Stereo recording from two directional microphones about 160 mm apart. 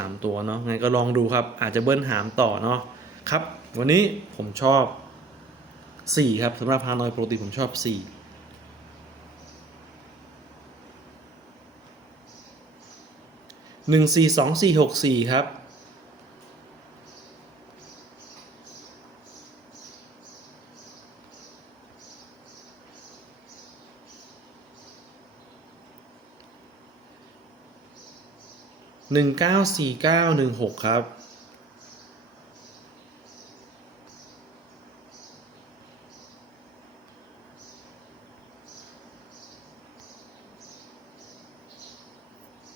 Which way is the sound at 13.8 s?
25° right (ahead or behind).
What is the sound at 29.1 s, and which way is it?
Speech, 25° right (ahead or behind).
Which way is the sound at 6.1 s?
20° right (ahead or behind).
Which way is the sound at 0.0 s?
15° right (ahead or behind).